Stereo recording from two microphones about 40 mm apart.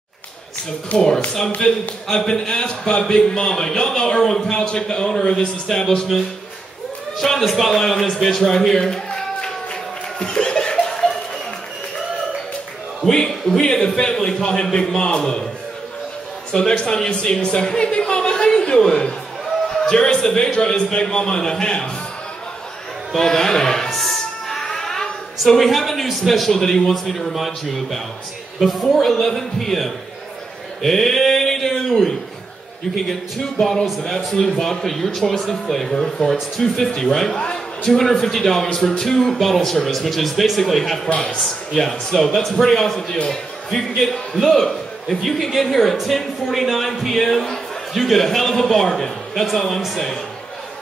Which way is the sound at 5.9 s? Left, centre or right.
Centre.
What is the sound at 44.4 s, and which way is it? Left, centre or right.
Speech, centre.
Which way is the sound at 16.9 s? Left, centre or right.
Left.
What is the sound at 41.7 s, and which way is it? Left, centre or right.
Speech, centre.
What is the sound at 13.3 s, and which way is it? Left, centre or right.
Speech, centre.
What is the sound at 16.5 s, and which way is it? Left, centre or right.
A man's voice, centre.